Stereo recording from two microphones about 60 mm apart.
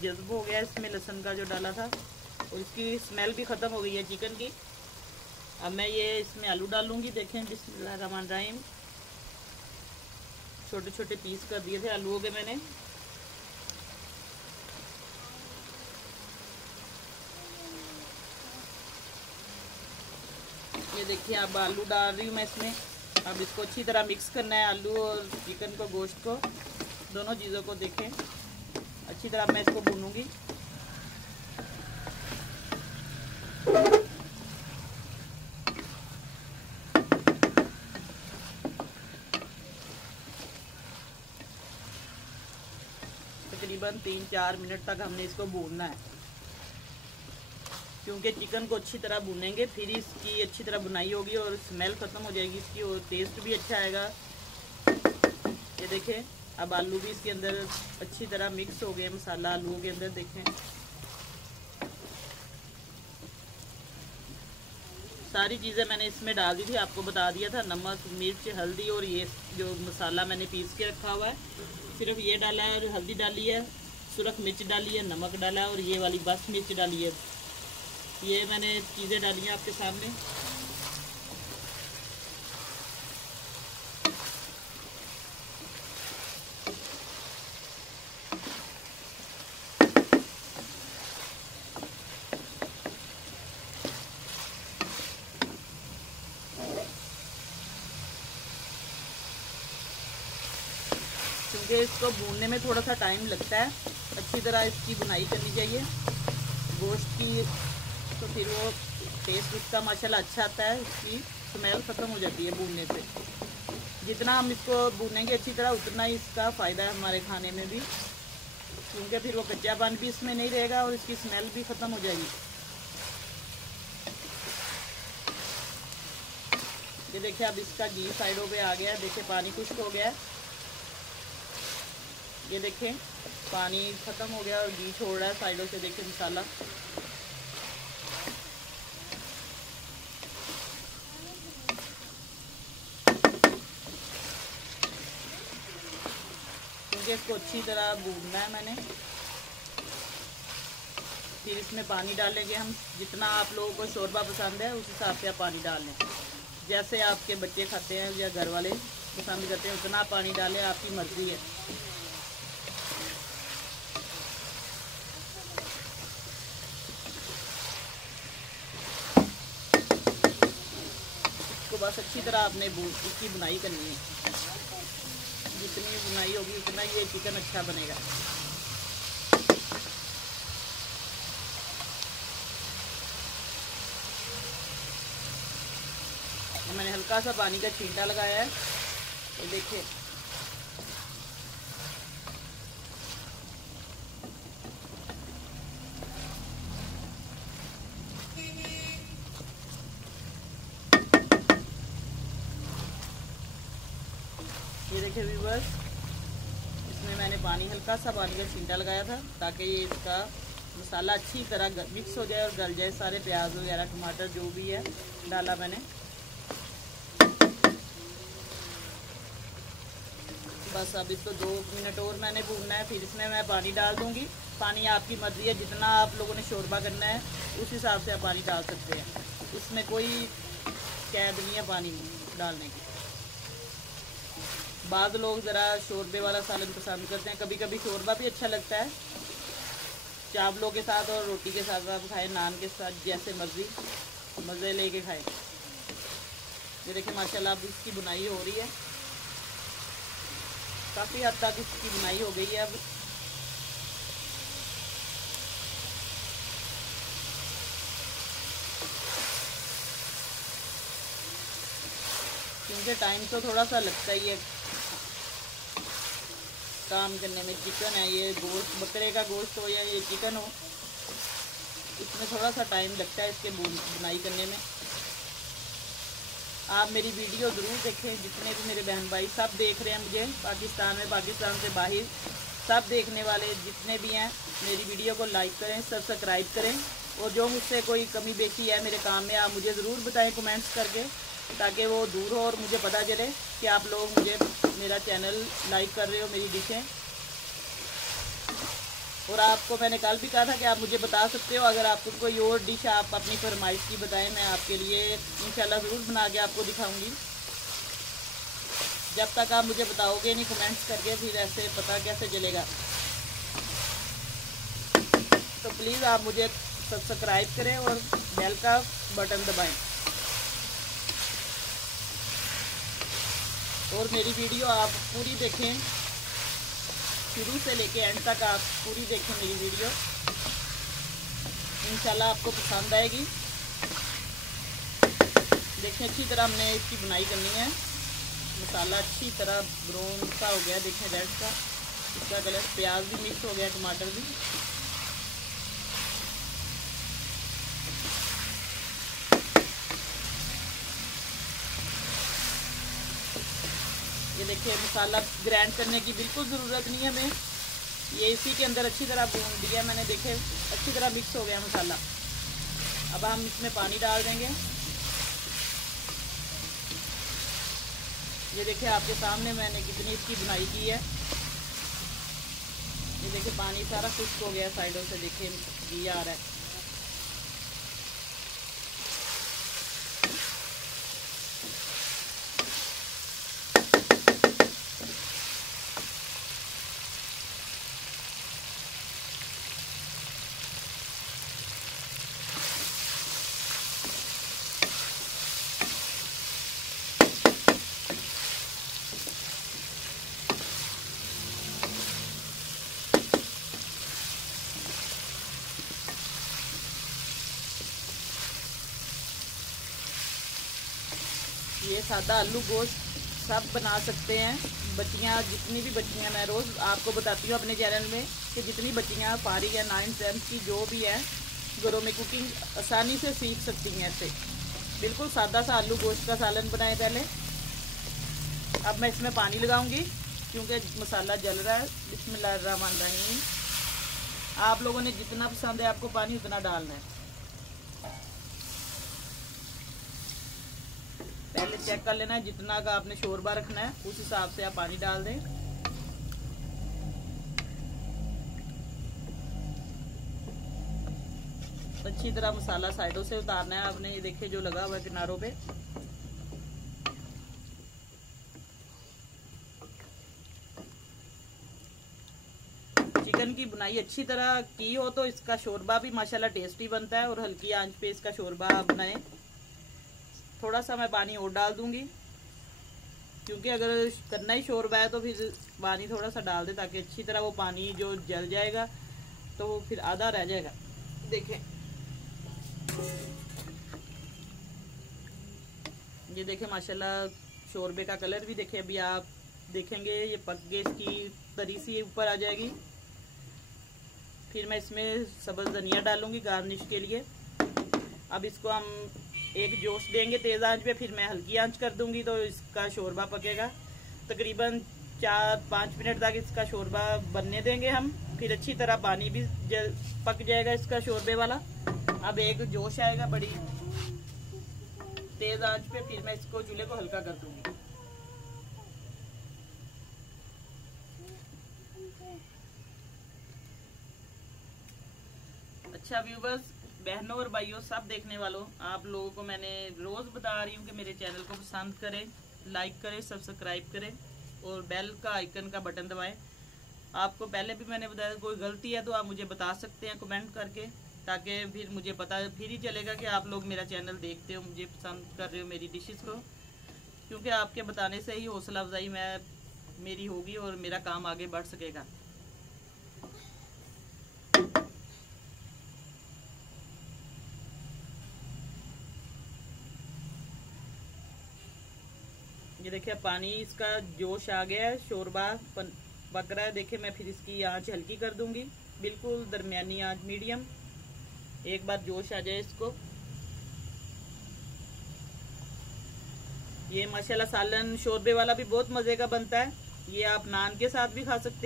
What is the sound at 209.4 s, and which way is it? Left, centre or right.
Speech, left.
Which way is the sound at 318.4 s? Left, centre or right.
Left.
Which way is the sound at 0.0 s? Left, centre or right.
Left.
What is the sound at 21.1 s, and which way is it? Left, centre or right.
Speech, left.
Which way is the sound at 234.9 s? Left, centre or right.
Left.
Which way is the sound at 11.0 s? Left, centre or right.
Left.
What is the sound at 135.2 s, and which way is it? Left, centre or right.
Speech, left.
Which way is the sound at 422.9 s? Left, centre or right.
Left.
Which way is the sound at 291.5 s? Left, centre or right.
Left.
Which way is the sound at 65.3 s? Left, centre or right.
Centre.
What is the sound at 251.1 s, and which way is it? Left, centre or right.
Speech, left.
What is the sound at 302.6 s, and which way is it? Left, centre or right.
Speech, left.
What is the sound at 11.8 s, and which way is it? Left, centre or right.
Speech, left.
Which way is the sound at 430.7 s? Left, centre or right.
Left.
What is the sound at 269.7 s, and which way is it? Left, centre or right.
Speech, left.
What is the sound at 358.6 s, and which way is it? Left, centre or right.
Speech, left.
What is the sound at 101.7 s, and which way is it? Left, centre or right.
Speech, left.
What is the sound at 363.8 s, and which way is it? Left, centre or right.
Speech, left.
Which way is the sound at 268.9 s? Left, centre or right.
Left.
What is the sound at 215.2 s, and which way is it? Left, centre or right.
Speech, left.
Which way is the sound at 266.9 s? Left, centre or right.
Left.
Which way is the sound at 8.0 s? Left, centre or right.
Left.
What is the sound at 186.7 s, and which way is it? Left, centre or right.
Speech, left.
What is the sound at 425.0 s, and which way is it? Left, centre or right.
Speech, left.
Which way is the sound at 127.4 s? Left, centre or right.
Left.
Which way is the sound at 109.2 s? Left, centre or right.
Left.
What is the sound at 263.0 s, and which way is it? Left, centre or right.
Speech, left.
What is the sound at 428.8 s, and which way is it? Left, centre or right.
Frying, left.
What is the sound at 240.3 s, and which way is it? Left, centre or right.
Speech, left.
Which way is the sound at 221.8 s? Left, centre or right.
Left.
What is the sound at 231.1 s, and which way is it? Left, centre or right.
Speech, left.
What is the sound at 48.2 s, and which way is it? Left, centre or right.
Speech, left.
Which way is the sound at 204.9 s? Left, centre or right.
Left.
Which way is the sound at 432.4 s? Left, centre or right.
Left.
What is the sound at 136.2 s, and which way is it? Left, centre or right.
Speech, left.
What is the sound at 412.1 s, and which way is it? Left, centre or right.
Speech, left.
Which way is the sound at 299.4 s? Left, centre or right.
Left.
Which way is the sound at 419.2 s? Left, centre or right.
Left.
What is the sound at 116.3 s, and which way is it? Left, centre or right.
Speech, left.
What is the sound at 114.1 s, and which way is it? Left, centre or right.
Speech, left.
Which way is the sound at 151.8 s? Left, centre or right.
Left.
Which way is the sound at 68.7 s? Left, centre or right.
Left.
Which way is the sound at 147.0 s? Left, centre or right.
Left.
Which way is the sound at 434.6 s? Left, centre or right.
Left.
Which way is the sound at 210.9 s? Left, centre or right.
Left.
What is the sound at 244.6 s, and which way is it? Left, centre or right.
Speech, left.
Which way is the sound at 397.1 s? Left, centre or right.
Right.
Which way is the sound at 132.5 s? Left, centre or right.
Left.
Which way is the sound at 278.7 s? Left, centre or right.
Left.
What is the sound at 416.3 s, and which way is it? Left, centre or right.
Speech, left.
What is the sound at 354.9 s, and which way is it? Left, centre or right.
Speech, left.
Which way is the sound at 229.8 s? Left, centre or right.
Left.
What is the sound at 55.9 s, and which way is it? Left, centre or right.
Speech, left.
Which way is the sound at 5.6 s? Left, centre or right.
Centre.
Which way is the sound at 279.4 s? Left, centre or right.
Left.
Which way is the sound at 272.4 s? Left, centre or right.
Left.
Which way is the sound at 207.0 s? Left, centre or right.
Left.